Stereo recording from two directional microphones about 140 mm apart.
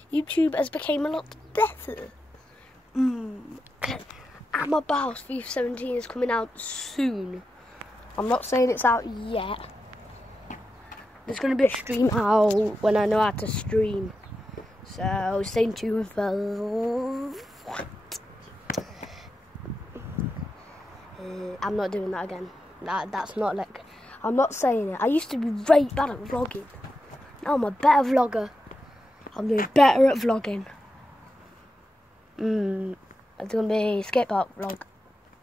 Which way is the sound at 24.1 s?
15° left (ahead or behind).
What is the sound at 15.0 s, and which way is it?
Speech, 5° left (ahead or behind).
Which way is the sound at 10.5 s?
60° left (ahead or behind).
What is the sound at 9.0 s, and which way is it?
Speech, 35° left (ahead or behind).